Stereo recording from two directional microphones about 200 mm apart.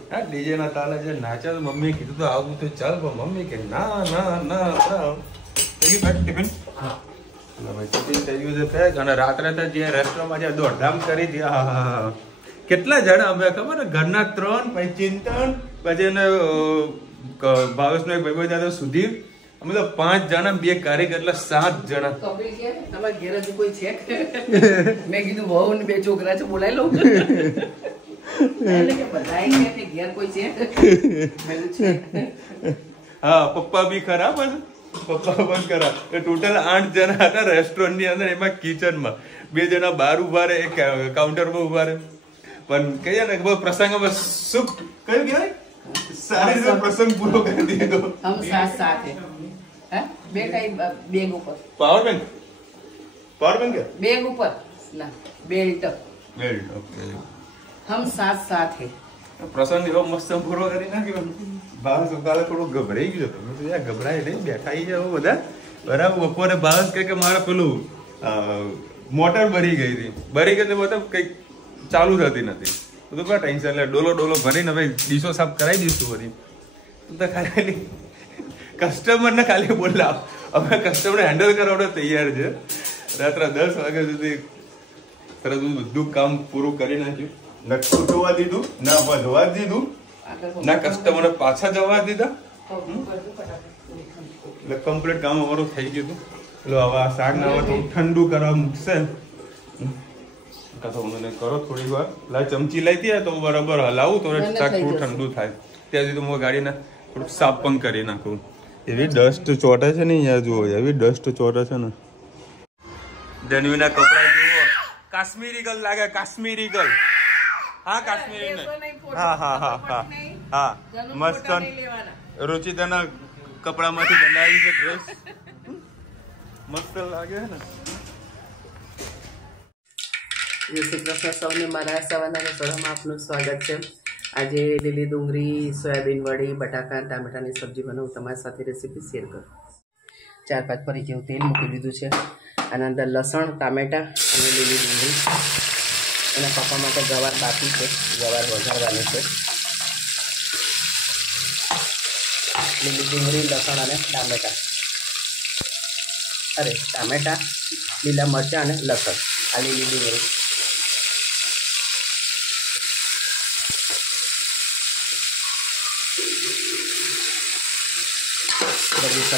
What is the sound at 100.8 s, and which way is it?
A man's voice, centre (ahead or behind).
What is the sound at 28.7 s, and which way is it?
Speech, centre (ahead or behind).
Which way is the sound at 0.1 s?
Centre (ahead or behind).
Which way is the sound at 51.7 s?
Centre (ahead or behind).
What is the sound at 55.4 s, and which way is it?
A man's voice, centre (ahead or behind).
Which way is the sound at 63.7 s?
Centre (ahead or behind).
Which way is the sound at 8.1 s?
Centre (ahead or behind).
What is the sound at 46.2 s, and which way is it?
A man's voice, centre (ahead or behind).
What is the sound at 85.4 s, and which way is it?
A man's voice, centre (ahead or behind).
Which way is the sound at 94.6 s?
Centre (ahead or behind).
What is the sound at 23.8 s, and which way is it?
Speech, centre (ahead or behind).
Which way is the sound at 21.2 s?
Centre (ahead or behind).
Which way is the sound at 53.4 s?
Centre (ahead or behind).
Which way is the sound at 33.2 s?
Centre (ahead or behind).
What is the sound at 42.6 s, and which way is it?
A man's voice, centre (ahead or behind).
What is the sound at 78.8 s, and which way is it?
A man's voice, centre (ahead or behind).